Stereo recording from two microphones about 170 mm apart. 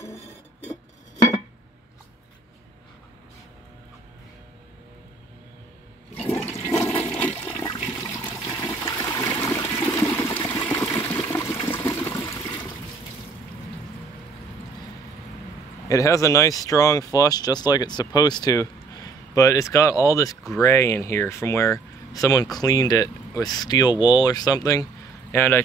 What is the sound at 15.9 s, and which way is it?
Speech, 20° left (ahead or behind).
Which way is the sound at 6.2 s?
15° left (ahead or behind).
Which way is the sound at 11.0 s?
15° left (ahead or behind).